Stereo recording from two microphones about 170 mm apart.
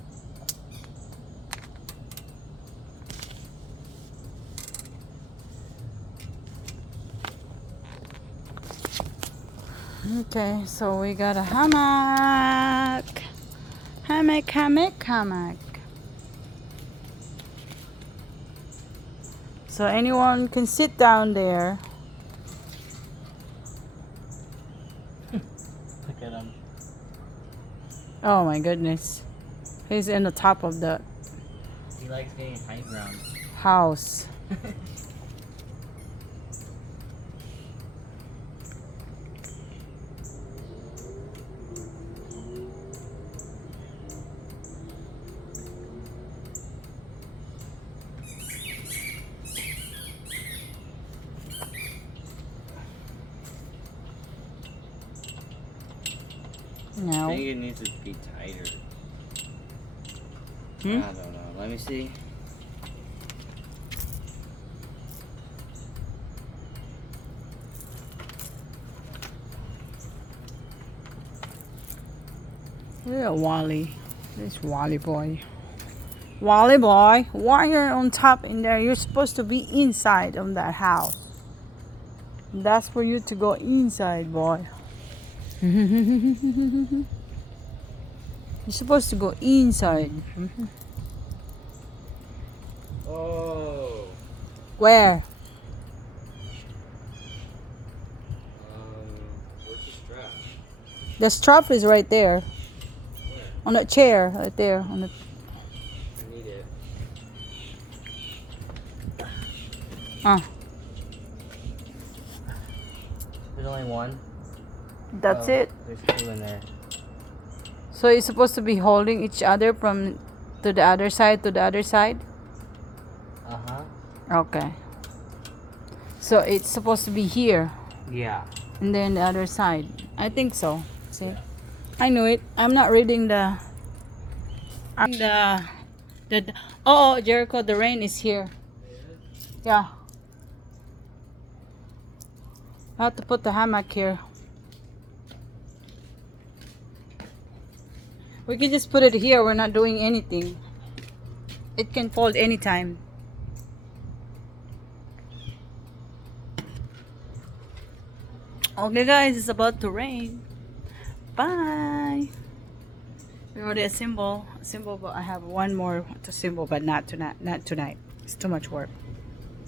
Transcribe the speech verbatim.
Okay, so we got a hammock. Hammock, hammock, hammock. So anyone can sit down there. Look at him. Oh my goodness. He's in the top of the He likes getting high ground. House. No. I think it needs to be tighter. Hmm? I don't know. Let me see. Look at Wally. This Wally boy. Wally boy, why you're on top in there? You're supposed to be inside of that house. That's for you to go inside, boy. You're supposed to go inside. Oh. Where? Um, where's the strap? The strap is right there. Where? On that chair, right there. On the. I need it. Ah. There's only one. That's oh, it. There's two in there. So you're supposed to be holding each other from to the other side to the other side? Uh-huh. Okay. So it's supposed to be here. Yeah. And then the other side. I think so. See? Yeah. I knew it. I'm not reading the the the oh, Jericho, the rain is here. Yeah. I have to put the hammock here. We can just put it here. We're not doing anything. It can fold anytime. Okay guys, it's about to rain. Bye. We already assemble. Assemble, but I have one more to assemble, but not tonight. Not tonight. It's too much work.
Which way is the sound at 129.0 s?
30° left (ahead or behind).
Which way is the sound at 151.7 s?
25° left (ahead or behind).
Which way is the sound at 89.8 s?
25° left (ahead or behind).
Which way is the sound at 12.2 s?
5° left (ahead or behind).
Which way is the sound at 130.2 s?
40° left (ahead or behind).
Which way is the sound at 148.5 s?
30° left (ahead or behind).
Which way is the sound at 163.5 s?
15° left (ahead or behind).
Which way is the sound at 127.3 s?
30° left (ahead or behind).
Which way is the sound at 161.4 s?
10° left (ahead or behind).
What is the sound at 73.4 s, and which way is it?
Speech, 10° left (ahead or behind).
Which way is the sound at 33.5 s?
15° left (ahead or behind).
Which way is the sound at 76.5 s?
5° left (ahead or behind).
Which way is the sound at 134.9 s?
10° left (ahead or behind).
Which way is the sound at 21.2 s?
20° left (ahead or behind).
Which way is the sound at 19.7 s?
15° left (ahead or behind).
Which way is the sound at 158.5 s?
20° left (ahead or behind).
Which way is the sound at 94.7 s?
20° left (ahead or behind).